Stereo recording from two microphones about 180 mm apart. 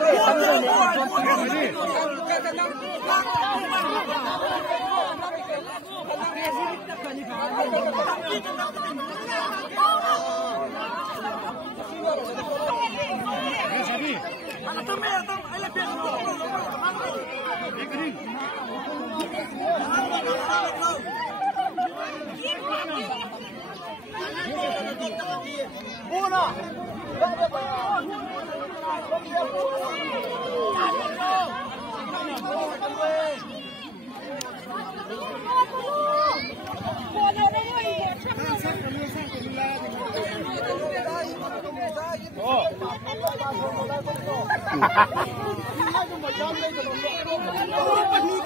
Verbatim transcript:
Oh.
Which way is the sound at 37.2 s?
50° right (ahead or behind).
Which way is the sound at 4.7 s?
Centre (ahead or behind).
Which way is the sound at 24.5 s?
Centre (ahead or behind).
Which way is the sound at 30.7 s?
10° left (ahead or behind).